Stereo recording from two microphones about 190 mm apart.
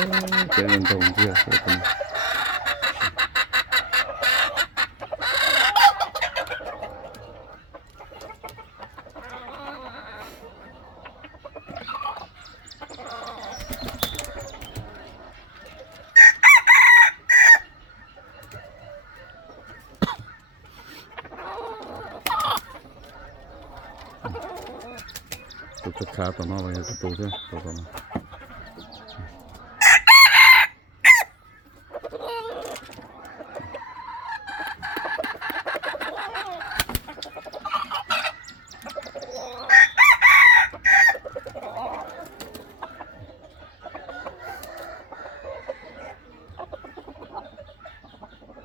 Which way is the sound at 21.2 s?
10° right (ahead or behind).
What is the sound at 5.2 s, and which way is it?
Chicken, 20° right (ahead or behind).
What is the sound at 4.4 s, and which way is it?
Fowl, 30° right (ahead or behind).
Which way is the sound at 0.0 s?
15° right (ahead or behind).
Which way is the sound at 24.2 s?
10° left (ahead or behind).